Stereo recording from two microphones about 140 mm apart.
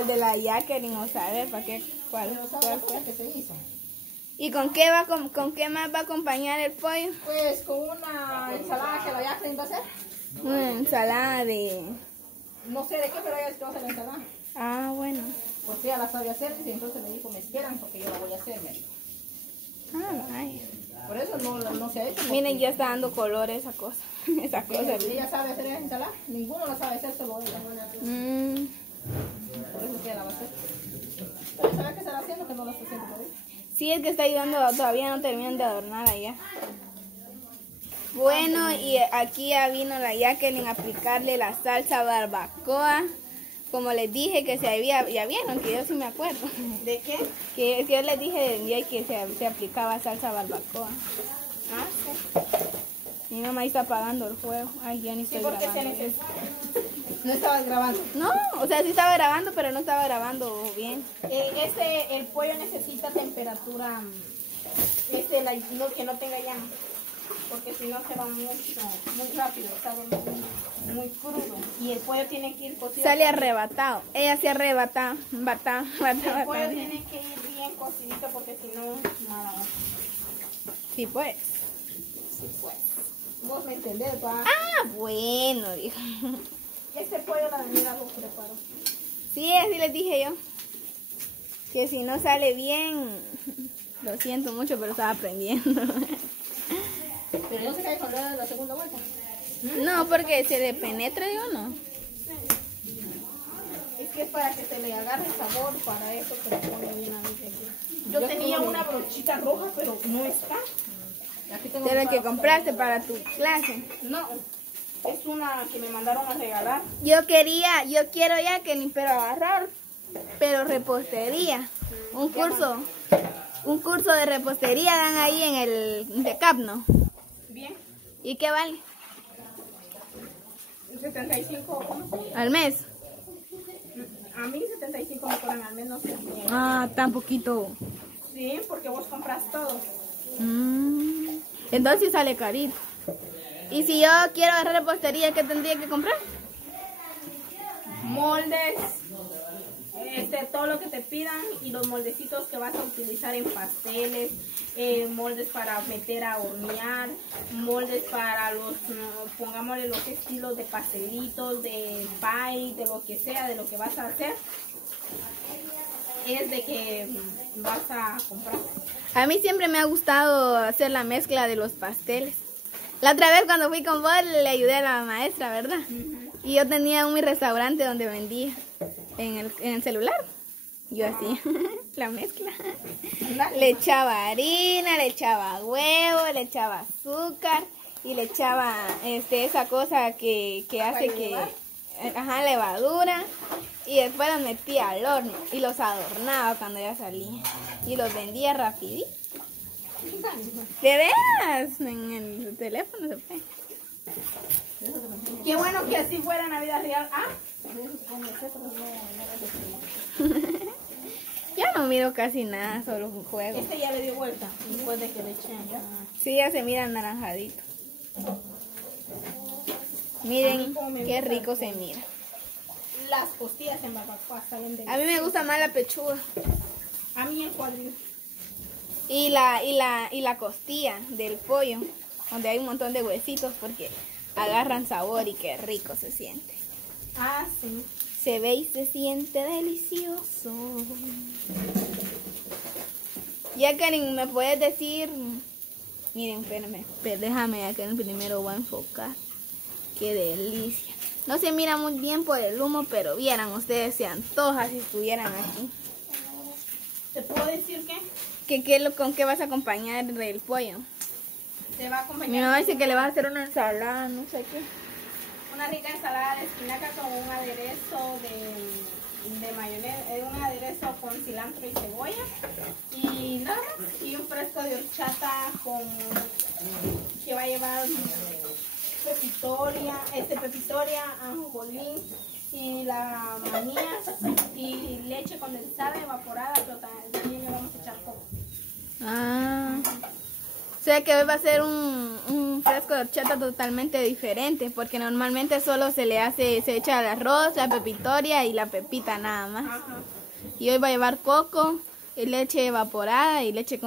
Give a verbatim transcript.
De la ya queremos saber para qué, cuál, cuál fue que se hizo. ¿Y con qué va con, con qué más va a acompañar el pollo? Pues con una ensalada que la Jacqueline va a hacer. Una ensalada de... No sé de qué, pero ella es que va a hacer la ensalada. Ah, bueno. Pues ella la sabe hacer, y entonces me dijo, me esperan porque yo la voy a hacer, me dijo. Ah, vaya. Por eso no, no se ha hecho. Miren, ya está dando color esa cosa. esa cosa. Ella, ella sabe hacer esa ensalada. Ninguno la sabe hacer, solo ella. Mm. Por eso ella la va a hacer. Pero ¿sabe qué estará haciendo? Que no la está haciendo todavía. Sí, es que está ayudando, todavía no terminan de adornar allá. Bueno, y aquí ya vino la Jacqueline a aplicarle la salsa barbacoa. Como les dije que se había, ya vieron que yo sí me acuerdo. ¿De qué? Que, que yo les dije que se, se aplicaba salsa barbacoa. Ah, sí. Mi mamá está apagando el fuego. Ay, yo ni estoy grabando. Sí, porque se necesita. ¿No estabas grabando? No, o sea, sí estaba grabando, pero no estaba grabando bien. Eh, este, el pollo necesita temperatura, este, la, no, que no tenga llama. Porque si no se va mucho, muy rápido, sabe muy, muy crudo. Y el pollo tiene que ir cocido. Sale arrebatado. Ella se arrebata, bata, bata, El pollo bata. tiene que ir bien cocidito porque si no, nada más. Sí, pues. Sí, pues. Vos me entendés, ¿va? Ah, bueno, dijo. Este pollo la Daniela lo preparó. Sí, así les dije yo. Que si no sale bien, lo siento mucho, pero estaba aprendiendo. Pero no se cae con la segunda vuelta. No, porque se le penetra, digo, no. Es que es para que se le agarre el sabor, para eso se le pone bien a veces aquí. Yo, Yo tenía una brochita roja, pero no está. Aquí tengo ¿De la que compraste para tu clase? No, es una que me mandaron a regalar. Yo quería, yo quiero ya que pero agarrar, pero repostería. Un curso, un curso de repostería dan ahí en el de Cap, ¿no? Bien. ¿Y qué vale? setenta y cinco, ¿cómo se? ¿Al mes? A mí setenta y cinco me cobran al mes, no sé bien. Ah, tan poquito. Sí, porque vos compras todo. Mm, entonces sale carito. ¿Y si yo quiero agarrar repostería, qué tendría que comprar? Moldes, este, todo lo que te pidan y los moldecitos que vas a utilizar en pasteles. Eh, moldes para meter a hornear, moldes para los, no, pongámosle los estilos de pastelitos, de pie, de lo que sea, de lo que vas a hacer. es de que vas a comprar. A mí siempre me ha gustado hacer la mezcla de los pasteles. La otra vez cuando fui con vos le ayudé a la maestra, ¿verdad? Uh-huh. Y yo tenía un mi restaurante donde vendía en el, en el celular. Yo hacía la mezcla. Le echaba harina, le echaba huevo, le echaba azúcar y le echaba este, esa cosa que, que hace que... Ajá, levadura. Y después los metía al horno y los adornaba cuando ya salía. Y los vendía rapidito. ¿De veras? En el teléfono se fue. Qué bueno que así fuera en la vida real. Ah, ya no miro casi nada, solo un juego. Este ya le dio vuelta después de que le eché. Sí, ya se mira naranjadito. Miren qué rico se mira. Las costillas en barbacoa salen de... A mí me gusta más la pechuga. A mí el cuadril. Y la, y la, y la costilla del pollo, donde hay un montón de huesitos porque agarran sabor y qué rico se siente. Ah, sí. Se ve y se siente delicioso. Ya, Karen, ¿me puedes decir? Miren, espérame, déjame acá en primero voy a enfocar. Qué delicia. No se mira muy bien por el humo, pero vieran ustedes, se antoja si estuvieran aquí. ¿Te puedo decir qué? ¿Qué, qué lo, ¿Con qué vas a acompañar el pollo? Te va a acompañar. Mi mamá dice que le vas a hacer una ensalada, no sé qué. Una rica ensalada de espinaca con un aderezo de, de mayonesa, un aderezo con cilantro y cebolla. Y nada más. Y un fresco de horchata con que va a llevar pepitoria, este pepitoria, anjolín y la manías y leche condensada evaporada, pero también le vamos a echar coco. Ah, o sea que hoy va a ser un, un fresco de horchata totalmente diferente, porque normalmente solo se le hace, se echa el arroz, la pepitoria y la pepita nada más. Ajá. Y hoy va a llevar coco, leche evaporada y leche condensada.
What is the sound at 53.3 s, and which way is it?
A woman's voice, 10° left (ahead or behind).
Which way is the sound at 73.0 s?
15° right (ahead or behind).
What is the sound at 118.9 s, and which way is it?
A child's voice, 10° right (ahead or behind).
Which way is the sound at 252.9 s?
Centre (ahead or behind).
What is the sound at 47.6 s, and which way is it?
A woman's voice, 10° left (ahead or behind).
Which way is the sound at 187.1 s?
10° left (ahead or behind).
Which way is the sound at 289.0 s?
5° left (ahead or behind).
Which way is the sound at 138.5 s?
10° left (ahead or behind).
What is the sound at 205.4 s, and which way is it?
A woman's voice, 20° left (ahead or behind).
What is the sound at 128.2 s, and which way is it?
A woman's voice, 5° left (ahead or behind).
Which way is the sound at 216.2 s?
15° left (ahead or behind).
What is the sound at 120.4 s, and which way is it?
A child's voice, 10° right (ahead or behind).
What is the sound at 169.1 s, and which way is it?
Speech, 5° right (ahead or behind).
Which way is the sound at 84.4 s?
Centre (ahead or behind).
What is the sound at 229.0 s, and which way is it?
A child's voice, centre (ahead or behind).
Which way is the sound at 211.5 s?
5° right (ahead or behind).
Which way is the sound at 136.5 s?
10° right (ahead or behind).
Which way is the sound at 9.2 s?
20° left (ahead or behind).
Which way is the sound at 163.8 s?
5° left (ahead or behind).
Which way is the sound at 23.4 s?
Centre (ahead or behind).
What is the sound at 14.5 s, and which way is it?
Speech, 10° left (ahead or behind).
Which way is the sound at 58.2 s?
Centre (ahead or behind).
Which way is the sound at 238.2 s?
15° right (ahead or behind).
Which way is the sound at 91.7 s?
20° left (ahead or behind).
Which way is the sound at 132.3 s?
5° right (ahead or behind).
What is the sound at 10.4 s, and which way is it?
A woman's voice, 20° right (ahead or behind).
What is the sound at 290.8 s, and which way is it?
A woman's voice, centre (ahead or behind).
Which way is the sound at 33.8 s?
10° left (ahead or behind).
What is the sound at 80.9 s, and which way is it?
A woman's voice, 10° right (ahead or behind).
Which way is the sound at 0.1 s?
20° right (ahead or behind).